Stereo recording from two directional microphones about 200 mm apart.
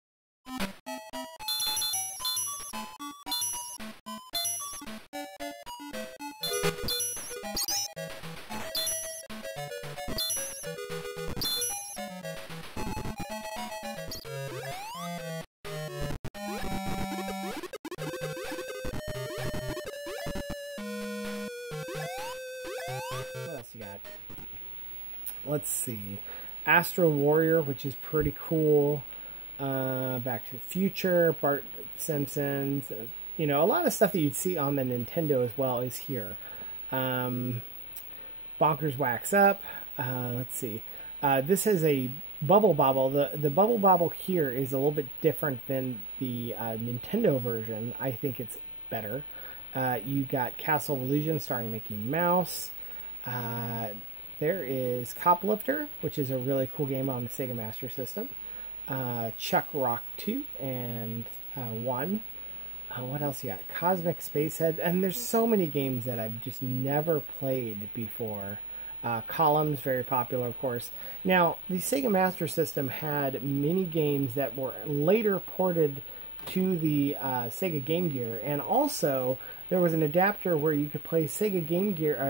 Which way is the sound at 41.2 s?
35° right (ahead or behind).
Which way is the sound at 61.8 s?
40° right (ahead or behind).